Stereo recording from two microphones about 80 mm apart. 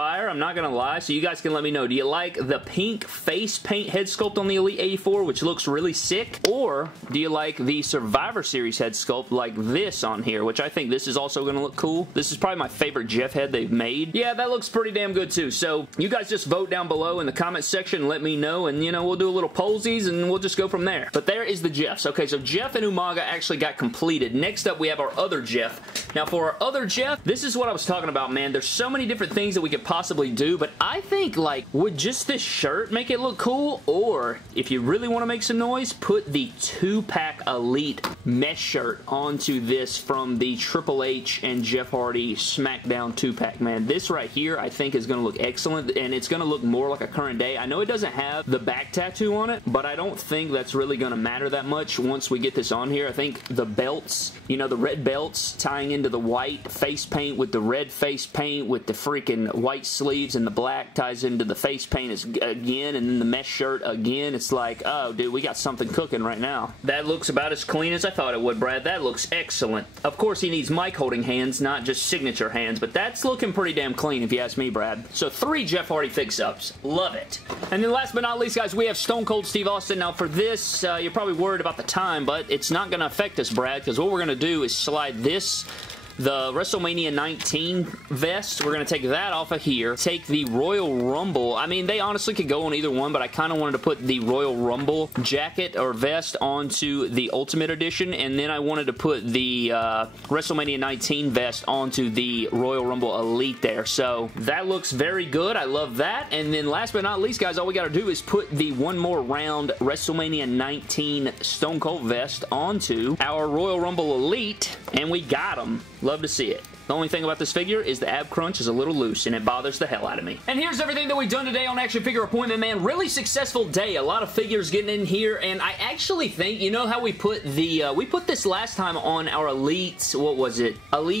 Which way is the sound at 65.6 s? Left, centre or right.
Left.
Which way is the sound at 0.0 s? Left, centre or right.
Centre.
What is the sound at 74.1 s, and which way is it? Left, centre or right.
Speech, centre.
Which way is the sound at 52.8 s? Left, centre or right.
Left.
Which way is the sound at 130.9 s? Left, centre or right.
Centre.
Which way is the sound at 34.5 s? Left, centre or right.
Centre.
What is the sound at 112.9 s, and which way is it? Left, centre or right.
Speech, left.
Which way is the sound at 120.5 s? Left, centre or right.
Centre.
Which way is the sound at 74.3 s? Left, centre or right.
Left.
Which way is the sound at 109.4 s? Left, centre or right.
Left.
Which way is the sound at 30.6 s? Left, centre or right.
Centre.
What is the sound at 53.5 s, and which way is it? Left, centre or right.
Speech, left.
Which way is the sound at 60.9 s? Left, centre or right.
Left.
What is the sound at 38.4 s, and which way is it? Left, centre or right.
Speech, left.